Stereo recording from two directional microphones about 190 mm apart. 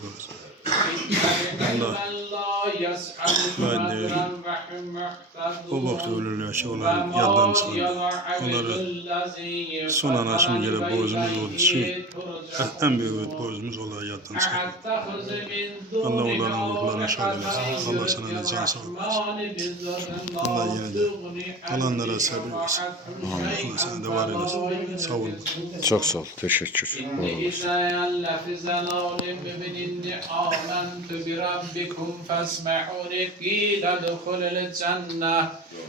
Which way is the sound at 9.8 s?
15° right (ahead or behind).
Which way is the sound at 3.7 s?
10° right (ahead or behind).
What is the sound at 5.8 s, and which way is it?
A man's voice, 15° right (ahead or behind).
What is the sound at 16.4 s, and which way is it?
A man's voice, 20° right (ahead or behind).